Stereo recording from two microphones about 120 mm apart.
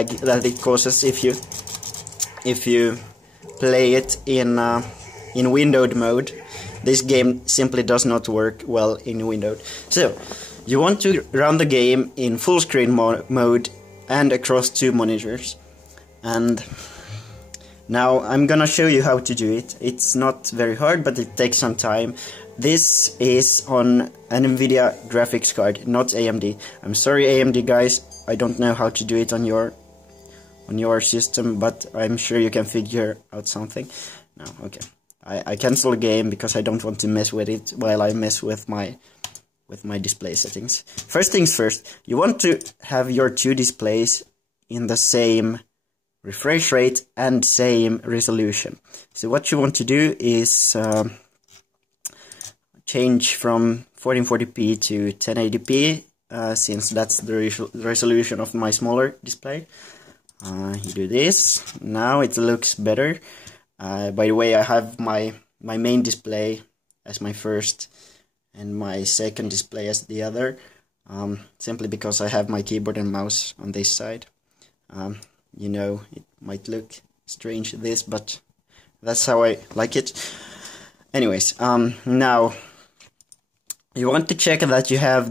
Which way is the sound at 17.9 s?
5° left (ahead or behind).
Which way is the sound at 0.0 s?
15° left (ahead or behind).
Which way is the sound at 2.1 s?
5° left (ahead or behind).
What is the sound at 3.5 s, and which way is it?
A man's voice, 10° left (ahead or behind).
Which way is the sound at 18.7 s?
20° left (ahead or behind).